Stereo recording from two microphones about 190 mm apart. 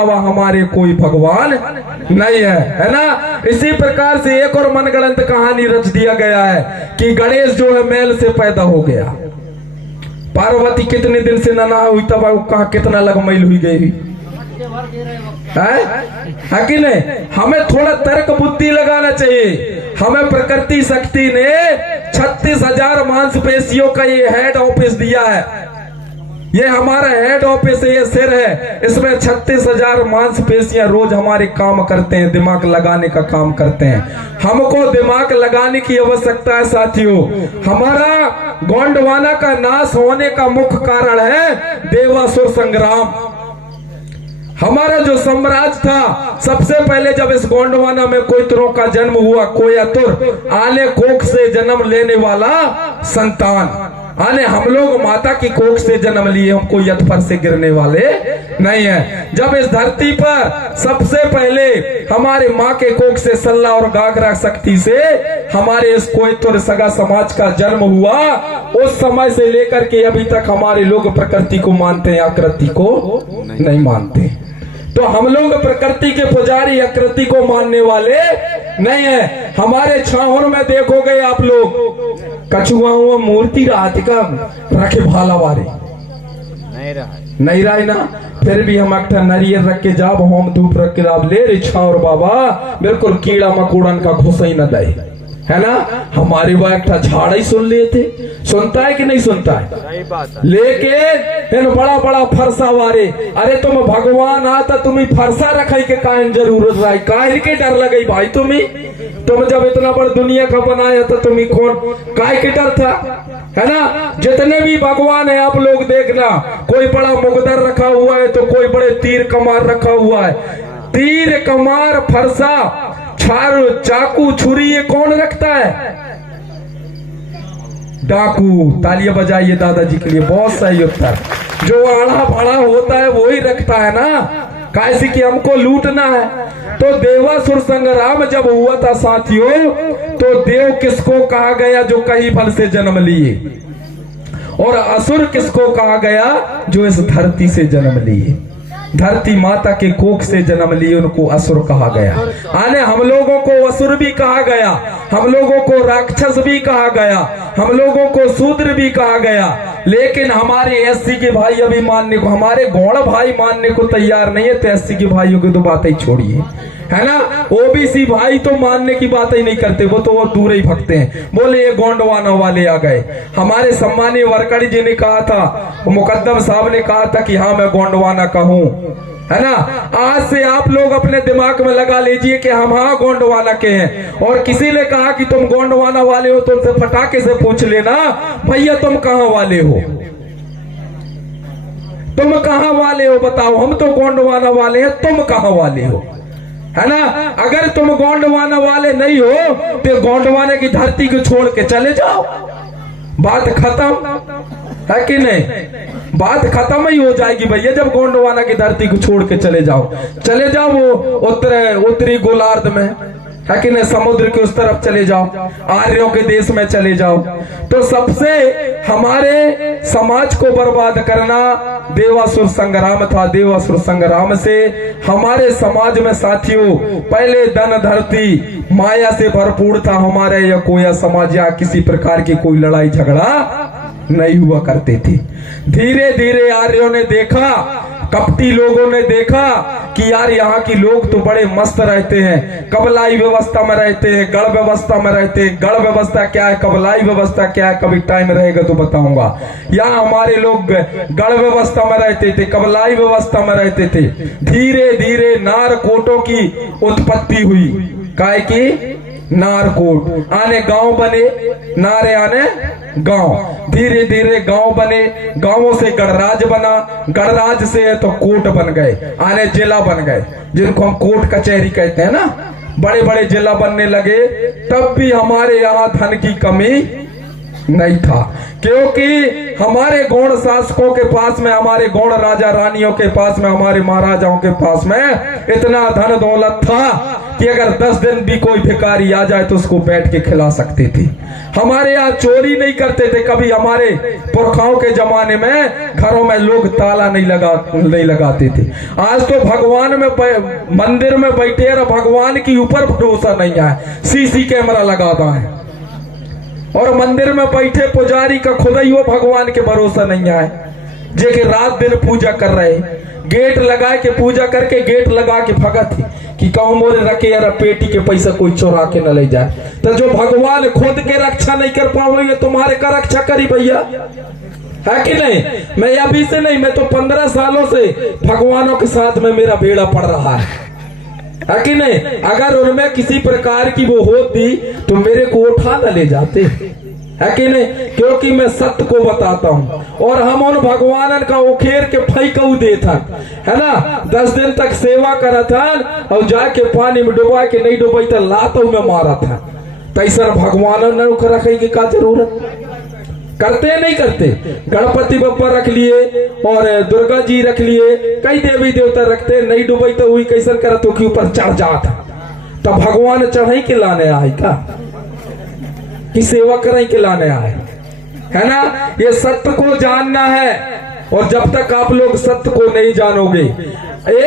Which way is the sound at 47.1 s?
50° left (ahead or behind).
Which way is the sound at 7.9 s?
50° left (ahead or behind).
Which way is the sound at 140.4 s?
50° left (ahead or behind).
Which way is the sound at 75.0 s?
40° left (ahead or behind).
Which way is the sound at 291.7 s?
50° left (ahead or behind).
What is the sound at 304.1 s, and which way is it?
A man's voice, 50° left (ahead or behind).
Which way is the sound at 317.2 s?
35° left (ahead or behind).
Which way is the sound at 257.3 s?
50° left (ahead or behind).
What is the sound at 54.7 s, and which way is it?
A man's voice, 50° left (ahead or behind).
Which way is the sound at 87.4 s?
45° left (ahead or behind).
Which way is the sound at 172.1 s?
45° left (ahead or behind).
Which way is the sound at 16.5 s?
55° left (ahead or behind).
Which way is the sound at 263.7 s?
50° left (ahead or behind).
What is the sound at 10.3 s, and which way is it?
A man's voice, 50° left (ahead or behind).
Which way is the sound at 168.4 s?
45° left (ahead or behind).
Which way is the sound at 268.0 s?
45° left (ahead or behind).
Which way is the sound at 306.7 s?
50° left (ahead or behind).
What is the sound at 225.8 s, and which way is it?
A man's voice, 45° left (ahead or behind).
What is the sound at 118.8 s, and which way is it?
Speech, 50° left (ahead or behind).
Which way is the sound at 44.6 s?
50° left (ahead or behind).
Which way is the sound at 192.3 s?
45° left (ahead or behind).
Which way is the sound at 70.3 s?
45° left (ahead or behind).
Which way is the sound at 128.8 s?
50° left (ahead or behind).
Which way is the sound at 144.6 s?
45° left (ahead or behind).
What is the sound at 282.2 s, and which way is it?
A man's voice, 50° left (ahead or behind).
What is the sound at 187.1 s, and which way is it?
A man's voice, 45° left (ahead or behind).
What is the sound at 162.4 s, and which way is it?
A man's voice, 45° left (ahead or behind).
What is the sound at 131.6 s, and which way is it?
Speech, 50° left (ahead or behind).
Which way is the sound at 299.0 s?
50° left (ahead or behind).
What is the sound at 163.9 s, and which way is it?
A man's voice, 45° left (ahead or behind).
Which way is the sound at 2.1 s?
50° left (ahead or behind).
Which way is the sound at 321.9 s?
40° left (ahead or behind).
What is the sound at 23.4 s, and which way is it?
A man's voice, 55° left (ahead or behind).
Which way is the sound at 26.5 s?
50° left (ahead or behind).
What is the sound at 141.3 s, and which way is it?
A man's voice, 50° left (ahead or behind).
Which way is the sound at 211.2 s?
40° left (ahead or behind).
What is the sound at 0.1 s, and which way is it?
A man's voice, 50° left (ahead or behind).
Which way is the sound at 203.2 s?
45° left (ahead or behind).